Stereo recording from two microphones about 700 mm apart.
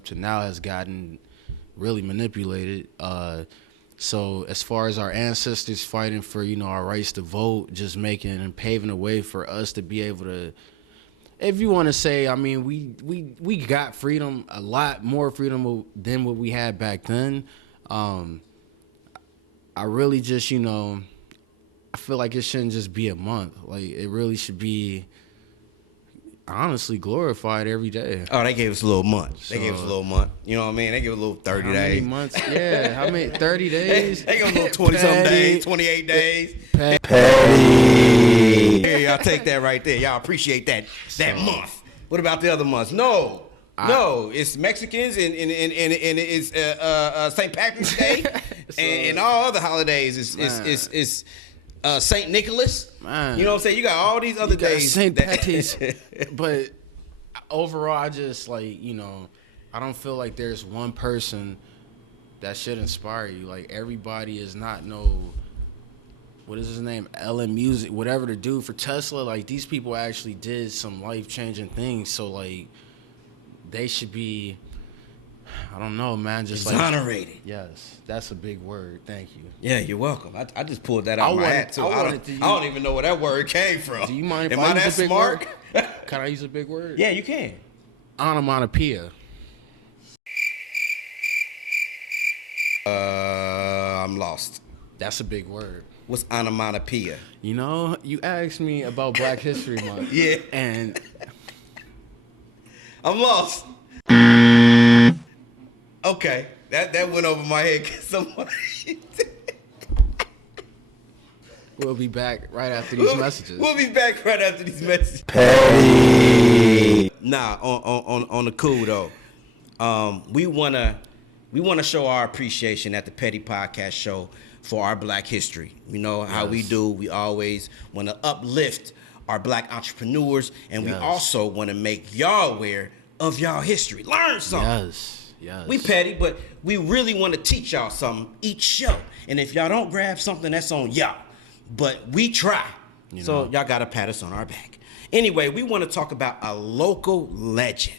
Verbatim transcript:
to now has gotten really manipulated. Uh, so as far as our ancestors fighting for, you know, our rights to vote, just making and paving a way for us to be able to, if you want to say, I mean, we, we, we got freedom, a lot more freedom than what we had back then. Um, I really just, you know, I feel like it shouldn't just be a month. Like, it really should be, honestly, glorified every day. Oh, they gave us a little month. So, they gave us a little month. You know what I mean? They give us a little thirty how days. How many months? Yeah, how many? thirty days? They, they give us a little twenty-something days, twenty-eight days. Petty. Hey, y'all take that right there. Y'all appreciate that that so, month. What about the other months? No. I, no, it's Mexicans and, and, and, and, and it's uh, uh, Saint Patrick's Day so, and, and all other holidays. It's, it's, it's, it's uh, Saint Nicholas. Man. You know what I'm saying? You got all these other days. Saint Patty's. But overall, I just, like, you know, I don't feel like there's one person that should inspire you. Like, everybody is not no, what is his name? L M Music, whatever to do for Tesla. Like, these people actually did some life-changing things. So, like, they should be, I don't know, man, just exonerated. Like, yes, that's a big word. Thank you. Yeah, you're welcome. I, I just pulled that out of my hat, too. I, I, don't, to I don't even know where that word came from. Do you mind if Am I, I use that a big smart? Word? Can I use a big word? Yeah, you can. Onomatopoeia. Uh, I'm lost. That's a big word. What's onomatopoeia? You know, you asked me about Black History Month. Yeah. And I'm lost. Okay, that that went over my head. Somebody. We'll be back right after these we'll, messages. We'll be back right after these messages. Petty. Nah, on on on the cool though. Um, we wanna we wanna show our appreciation at the Petty Podcast Show for our Black history. You know how yes. we do. We always wanna uplift our Black entrepreneurs, and yes. we also want to make y'all aware of y'all history. Learn something. Yes, yes. We petty, but we really want to teach y'all something each show. And if y'all don't grab something, that's on y'all. But we try. You so know. Y'all got to pat us on our back. Anyway, we want to talk about a local legend.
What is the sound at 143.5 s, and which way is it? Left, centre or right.
A man's voice, left.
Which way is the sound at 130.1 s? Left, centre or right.
Left.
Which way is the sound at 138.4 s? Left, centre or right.
Left.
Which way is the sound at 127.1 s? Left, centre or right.
Left.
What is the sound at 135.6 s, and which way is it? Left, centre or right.
A man's voice, left.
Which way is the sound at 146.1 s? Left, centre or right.
Left.